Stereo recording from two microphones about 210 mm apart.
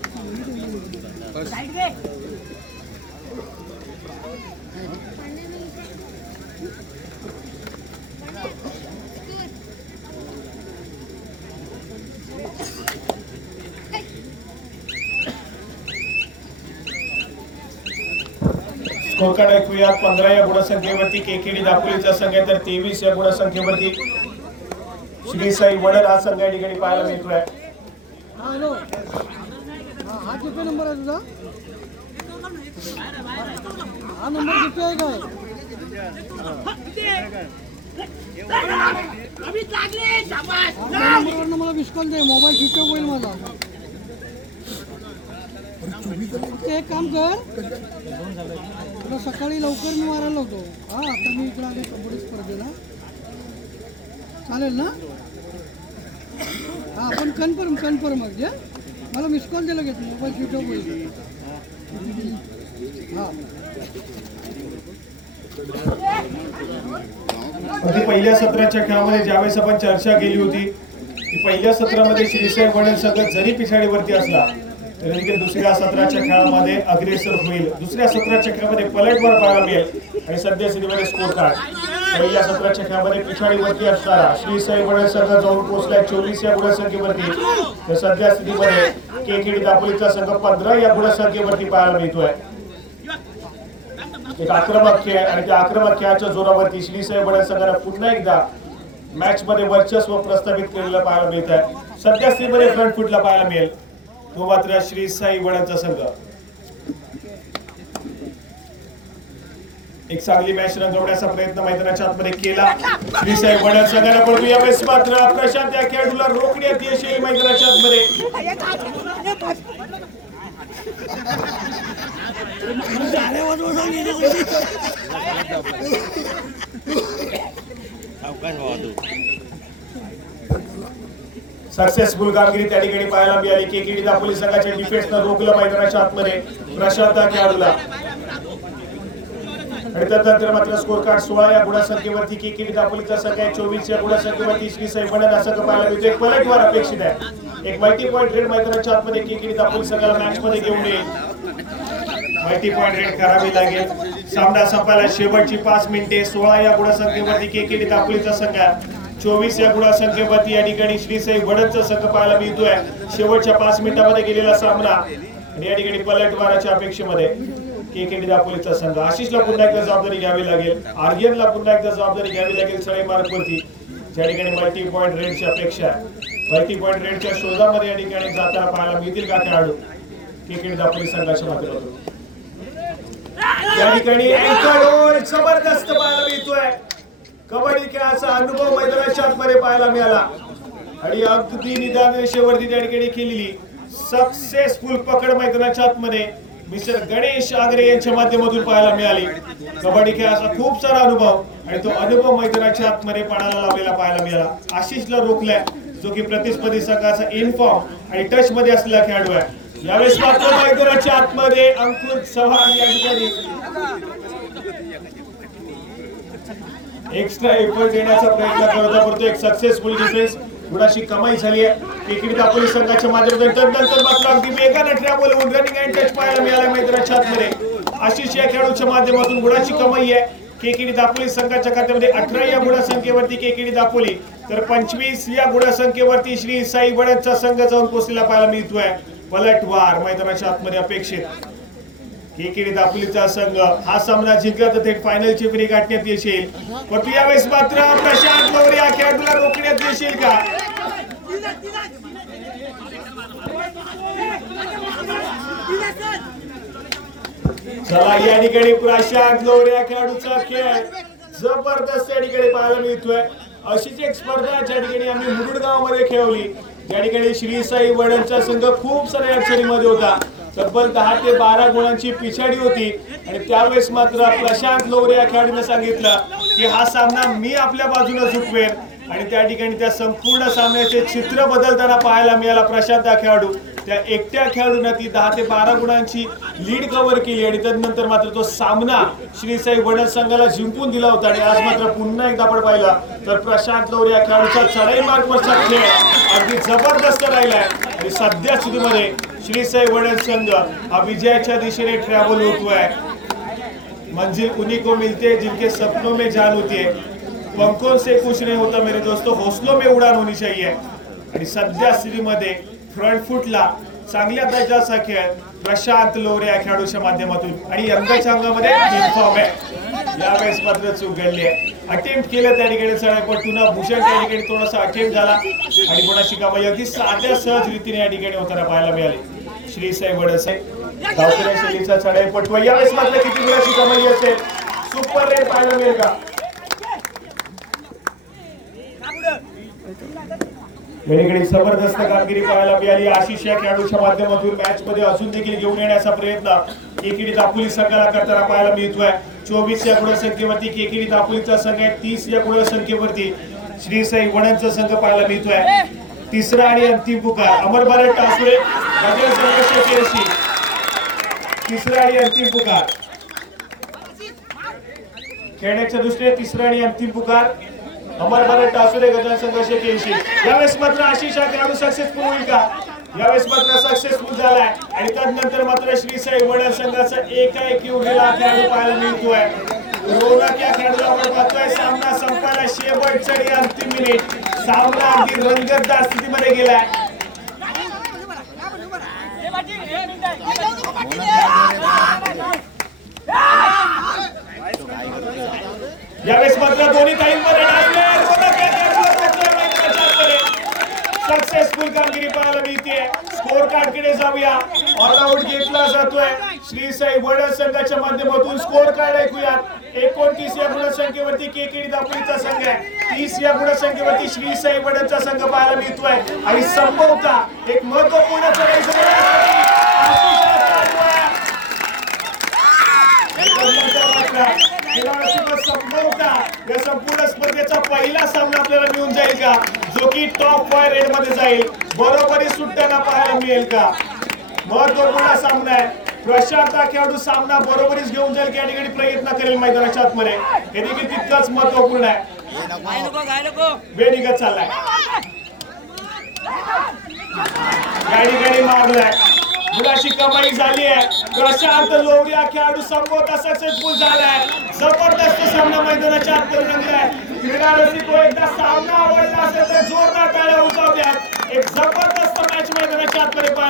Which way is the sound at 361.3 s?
60° right (ahead or behind).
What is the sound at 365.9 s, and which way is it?
A man's voice, 15° left (ahead or behind).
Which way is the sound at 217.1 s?
35° left (ahead or behind).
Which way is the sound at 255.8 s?
10° right (ahead or behind).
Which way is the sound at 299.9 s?
30° left (ahead or behind).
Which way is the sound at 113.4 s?
35° left (ahead or behind).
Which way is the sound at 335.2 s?
20° left (ahead or behind).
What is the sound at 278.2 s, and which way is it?
A man's voice, 35° left (ahead or behind).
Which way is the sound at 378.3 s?
65° right (ahead or behind).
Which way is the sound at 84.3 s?
20° left (ahead or behind).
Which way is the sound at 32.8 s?
10° left (ahead or behind).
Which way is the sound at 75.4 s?
35° left (ahead or behind).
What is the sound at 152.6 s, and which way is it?
A man's voice, 35° left (ahead or behind).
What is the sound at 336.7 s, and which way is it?
Run, 60° right (ahead or behind).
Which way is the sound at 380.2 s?
35° left (ahead or behind).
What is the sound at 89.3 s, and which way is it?
A man's voice, 20° left (ahead or behind).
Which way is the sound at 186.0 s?
15° left (ahead or behind).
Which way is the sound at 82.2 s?
25° left (ahead or behind).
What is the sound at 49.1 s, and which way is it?
A man's voice, 30° left (ahead or behind).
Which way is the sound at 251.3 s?
10° right (ahead or behind).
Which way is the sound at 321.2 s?
35° left (ahead or behind).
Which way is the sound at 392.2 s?
40° left (ahead or behind).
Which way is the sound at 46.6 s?
30° left (ahead or behind).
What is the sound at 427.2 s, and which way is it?
A man's voice, 40° left (ahead or behind).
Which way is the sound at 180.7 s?
25° left (ahead or behind).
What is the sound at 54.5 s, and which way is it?
Speech, 45° left (ahead or behind).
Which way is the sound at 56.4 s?
40° left (ahead or behind).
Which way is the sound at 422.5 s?
55° right (ahead or behind).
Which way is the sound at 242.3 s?
35° left (ahead or behind).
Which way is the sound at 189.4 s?
15° left (ahead or behind).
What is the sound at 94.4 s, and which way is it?
A man's voice, 20° left (ahead or behind).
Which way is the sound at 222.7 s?
20° left (ahead or behind).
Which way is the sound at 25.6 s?
15° left (ahead or behind).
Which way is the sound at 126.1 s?
35° left (ahead or behind).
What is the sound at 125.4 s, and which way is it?
Chatter, 35° left (ahead or behind).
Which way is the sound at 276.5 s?
35° left (ahead or behind).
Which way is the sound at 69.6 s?
40° left (ahead or behind).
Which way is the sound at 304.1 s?
35° left (ahead or behind).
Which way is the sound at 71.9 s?
50° left (ahead or behind).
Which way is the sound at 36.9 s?
45° right (ahead or behind).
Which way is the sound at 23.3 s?
20° left (ahead or behind).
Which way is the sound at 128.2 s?
40° right (ahead or behind).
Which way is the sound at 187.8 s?
15° left (ahead or behind).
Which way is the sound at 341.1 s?
45° left (ahead or behind).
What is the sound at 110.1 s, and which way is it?
A man's voice, 35° left (ahead or behind).